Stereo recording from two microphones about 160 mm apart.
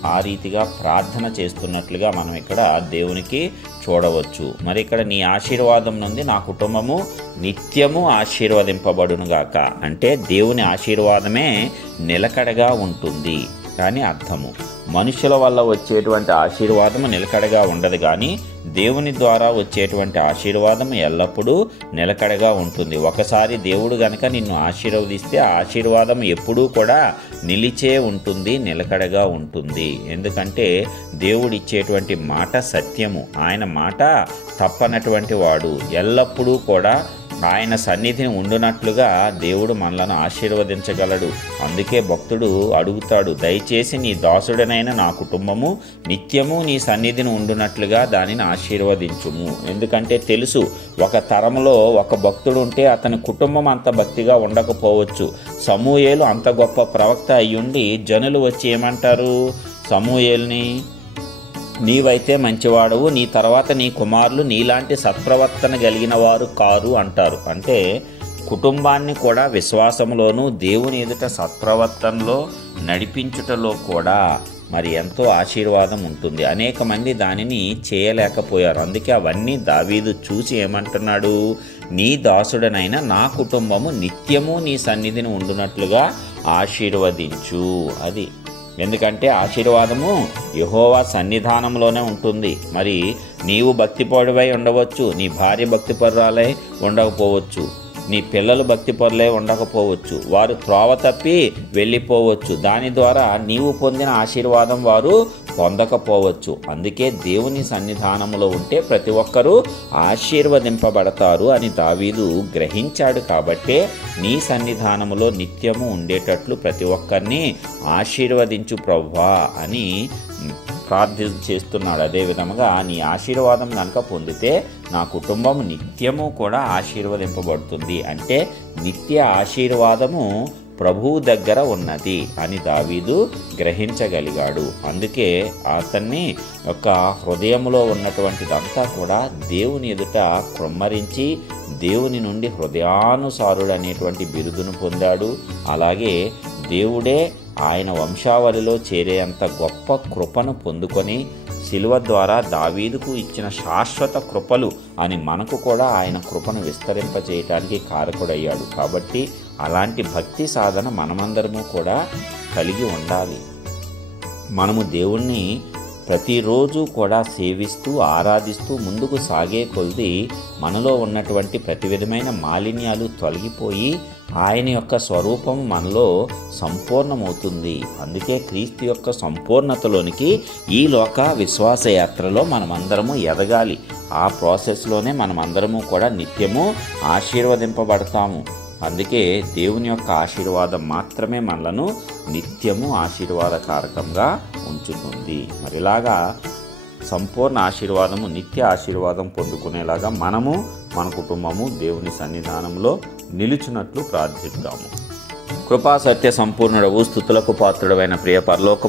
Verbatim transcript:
ఆ రీతిగా ప్రార్థన చేస్తున్నట్లుగా మనం ఇక్కడ దేవునికి చూడవచ్చు. మరి ఇక్కడ నీ ఆశీర్వాదం నుండి నా కుటుంబము నిత్యము ఆశీర్వదింపబడునుగాక అంటే దేవుని ఆశీర్వాదమే నిలకడగా ఉంటుంది కానీ అర్థము. మనుషుల వల్ల వచ్చేటువంటి ఆశీర్వాదము నిలకడగా ఉండదు, కానీ దేవుని ద్వారా వచ్చేటువంటి ఆశీర్వాదం ఎల్లప్పుడూ నిలకడగా ఉంటుంది. ఒకసారి దేవుడు గనక నిన్ను ఆశీర్వదిస్తే ఆ ఆశీర్వాదం ఎప్పుడూ కూడా నిలిచే ఉంటుంది, నిలకడగా ఉంటుంది. ఎందుకంటే దేవుడు ఇచ్చేటువంటి మాట సత్యము, ఆయన మాట తప్పనటువంటి వాడు. ఎల్లప్పుడూ కూడా ఆయన సన్నిధిని ఉండునట్లుగా దేవుడు మనలను ఆశీర్వదించగలడు. అందుకే భక్తుడు అడుగుతాడు, దయచేసి నీ దాసుడనైన నా కుటుంబము నిత్యము నీ సన్నిధిని ఉండునట్లుగా దానిని ఆశీర్వదించుము. ఎందుకంటే తెలుసు, ఒక తరంలో ఒక భక్తుడు ఉంటే అతని కుటుంబం అంత భక్తిగా ఉండకపోవచ్చు. సమూయేలు అంత గొప్ప ప్రవక్త అయ్యుండి జనులు వచ్చి ఏమంటారు సమూయేలుని, నీవైతే మంచివాడవు, నీ తర్వాత నీ కుమారులు నీలాంటి సత్ప్రవర్తన కలిగిన వారు కారు అంటారు. అంటే కుటుంబాన్ని కూడా విశ్వాసంలోనూ దేవుని ఎదుట సత్ప్రవర్తనలో నడిపించుటలో కూడా మరి ఎంతో ఆశీర్వాదం ఉంటుంది. అనేక మంది దానిని చేయలేకపోయారు. అందుకే అవన్నీ దావీదు చూసి ఏమంటున్నాడు, నీ దాసుడనైనా నా కుటుంబము నిత్యము నీ సన్నిధిని ఉండునట్లుగా ఆశీర్వదించు. అది ఎందుకంటే ఆశీర్వాదము యెహోవా సన్నిధానంలోనే ఉంటుంది. మరి నీవు భక్తిపరుడై ఉండవచ్చు, నీ భార్య భక్తిపరురాలై ఉండకపోవచ్చు, నీ పిల్లలు భక్తిపరులై ఉండకపోవచ్చు, వారు త్రోవ తప్పి వెళ్ళిపోవచ్చు. దాని ద్వారా నీవు పొందిన ఆశీర్వాదం వారు పొందకపోవచ్చు. అందుకే దేవుని సన్నిధానంలో ఉంటే ప్రతి ఒక్కరూ ఆశీర్వదింపబడతారు అని దావీదు గ్రహించాడు. కాబట్టే నీ సన్నిధానంలో నిత్యము ఉండేటట్లు ప్రతి ఒక్కరిని ఆశీర్వదించు ప్రభువా అని ప్రార్థన చేస్తున్నాడు. అదేవిధంగా నీ ఆశీర్వాదం కనుక పొందితే నా కుటుంబం నిత్యము కూడా ఆశీర్వదింపబడుతుంది. అంటే నిత్య ఆశీర్వాదము ప్రభువు దగ్గర ఉన్నది అని దావీదు గ్రహించగలిగాడు. అందుకే అతన్ని యొక్క హృదయంలో ఉన్నటువంటిదంతా కూడా దేవుని ఎదుట కృమ్మరించి దేవుని నుండి హృదయానుసారుడు అనేటువంటి బిరుదును పొందాడు. అలాగే దేవుడే ఆయన వంశావళిలో చేరేంత గొప్ప కృపను పొందుకొని శిలువ ద్వారా దావీదుకు ఇచ్చిన శాశ్వత కృపలు అని మనకు కూడా ఆయన కృపను విస్తరింపజేయటానికి కారకుడయ్యాడు. కాబట్టి అలాంటి భక్తి సాధన మనమందరము కూడా కలిగి ఉండాలి. మనము దేవుణ్ణి ప్రతిరోజు కూడా సేవిస్తూ ఆరాధిస్తూ ముందుకు సాగే కొలది మనలో ఉన్నటువంటి ప్రతి విధమైన మాలిన్యాలు తొలగిపోయి ఆయన యొక్క స్వరూపం మనలో సంపూర్ణమవుతుంది. అందుకే క్రీస్తు యొక్క సంపూర్ణతలోనికి ఈ లోక విశ్వాస యాత్రలో మనమందరము ఎదగాలి. ఆ ప్రాసెస్లోనే మనమందరము కూడా నిత్యము ఆశీర్వదింపబడతాము. అందుకే దేవుని యొక్క ఆశీర్వాదం మాత్రమే మనలను నిత్యము ఆశీర్వాదకారకంగా ఉంచుతుంది. మరిలాగా సంపూర్ణ ఆశీర్వాదము నిత్య ఆశీర్వాదం పొందుకునేలాగా మనము మన కుటుంబము దేవుని సన్నిధానంలో నిలుచున్నట్లు ప్రార్థిద్దాము. కృపా సత్య సంపూర్ణుడవు స్తుతులకు పాత్రుడవైన ప్రియ పరలోకపు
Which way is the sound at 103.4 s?
15° left (ahead or behind).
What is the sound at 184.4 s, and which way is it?
Speech, 30° left (ahead or behind).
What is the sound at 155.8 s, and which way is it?
Speech, 25° left (ahead or behind).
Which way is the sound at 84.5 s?
90° left.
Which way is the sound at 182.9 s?
15° left (ahead or behind).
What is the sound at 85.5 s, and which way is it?
Speech, 45° left (ahead or behind).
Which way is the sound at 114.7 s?
50° left (ahead or behind).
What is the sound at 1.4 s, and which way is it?
Speech, 65° left (ahead or behind).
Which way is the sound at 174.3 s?
30° left (ahead or behind).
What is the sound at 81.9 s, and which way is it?
Speech, 55° left (ahead or behind).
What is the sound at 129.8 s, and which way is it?
Speech, 55° left (ahead or behind).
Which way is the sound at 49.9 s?
45° left (ahead or behind).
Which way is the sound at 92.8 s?
50° left (ahead or behind).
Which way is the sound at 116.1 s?
55° left (ahead or behind).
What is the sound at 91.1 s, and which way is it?
Speech, 45° left (ahead or behind).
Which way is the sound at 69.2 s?
65° left (ahead or behind).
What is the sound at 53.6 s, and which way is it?
Speech, 30° left (ahead or behind).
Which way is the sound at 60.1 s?
45° left (ahead or behind).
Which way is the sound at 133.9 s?
55° left (ahead or behind).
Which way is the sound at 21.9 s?
45° left (ahead or behind).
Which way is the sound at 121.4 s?
30° left (ahead or behind).